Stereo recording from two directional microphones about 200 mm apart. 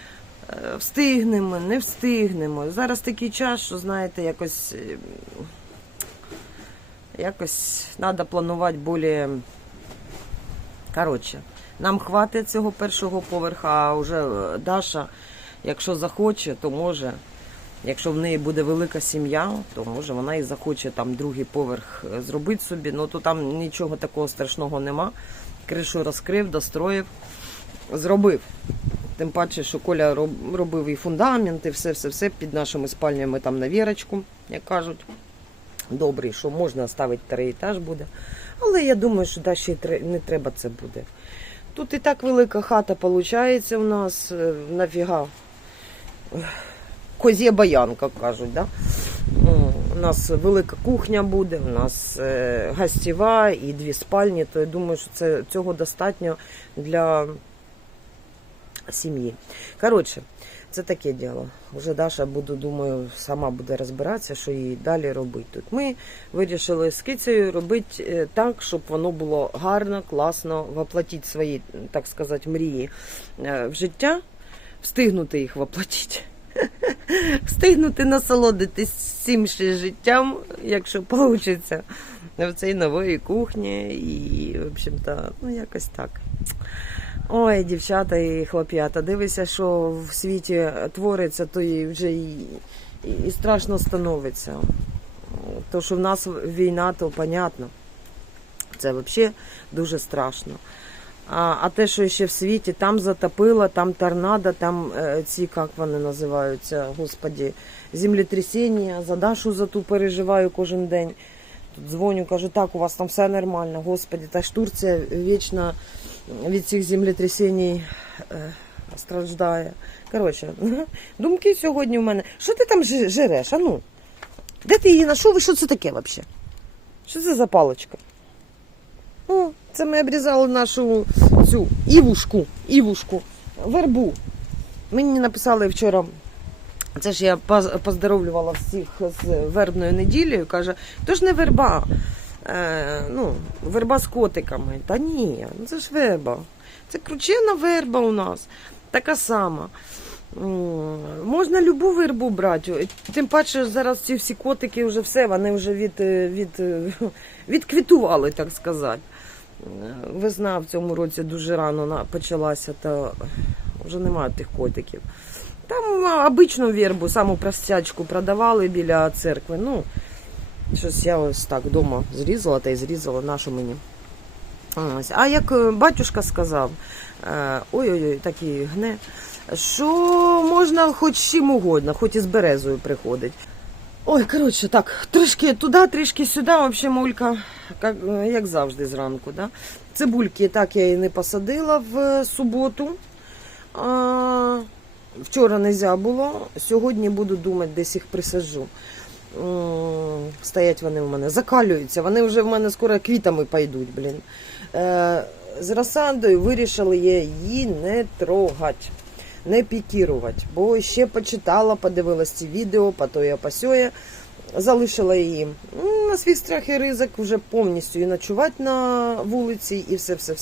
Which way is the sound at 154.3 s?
10° right (ahead or behind).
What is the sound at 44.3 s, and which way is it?
Speech, 5° right (ahead or behind).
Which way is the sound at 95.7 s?
15° right (ahead or behind).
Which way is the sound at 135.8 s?
5° left (ahead or behind).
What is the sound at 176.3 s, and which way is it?
Speech, 10° right (ahead or behind).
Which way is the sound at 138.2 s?
15° right (ahead or behind).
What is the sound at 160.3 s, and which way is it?
Speech, 10° left (ahead or behind).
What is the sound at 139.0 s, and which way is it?
Speech, 5° right (ahead or behind).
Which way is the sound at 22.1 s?
10° right (ahead or behind).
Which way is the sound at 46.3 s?
10° right (ahead or behind).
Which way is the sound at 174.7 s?
10° right (ahead or behind).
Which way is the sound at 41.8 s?
5° right (ahead or behind).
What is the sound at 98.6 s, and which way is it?
Speech, 15° right (ahead or behind).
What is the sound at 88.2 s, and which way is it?
Speech, 10° right (ahead or behind).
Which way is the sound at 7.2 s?
10° right (ahead or behind).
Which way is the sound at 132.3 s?
25° right (ahead or behind).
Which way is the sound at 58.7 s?
10° right (ahead or behind).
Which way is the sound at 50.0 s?
10° right (ahead or behind).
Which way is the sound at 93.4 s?
20° right (ahead or behind).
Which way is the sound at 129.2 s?
10° right (ahead or behind).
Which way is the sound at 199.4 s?
20° right (ahead or behind).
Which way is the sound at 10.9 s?
10° right (ahead or behind).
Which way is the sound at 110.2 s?
10° right (ahead or behind).